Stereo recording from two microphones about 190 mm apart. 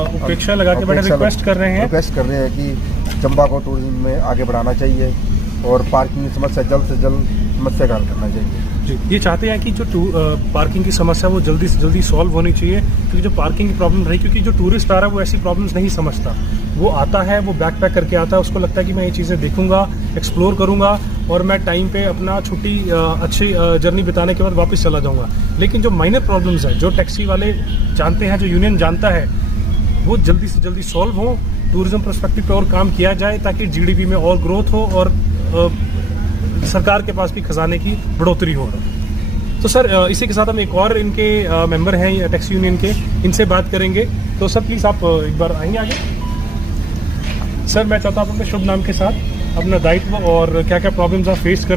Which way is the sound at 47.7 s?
10° right (ahead or behind).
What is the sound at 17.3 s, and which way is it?
Speech, 15° right (ahead or behind).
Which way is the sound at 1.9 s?
15° left (ahead or behind).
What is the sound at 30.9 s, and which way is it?
Speech, 15° right (ahead or behind).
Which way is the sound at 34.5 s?
10° right (ahead or behind).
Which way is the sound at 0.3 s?
10° right (ahead or behind).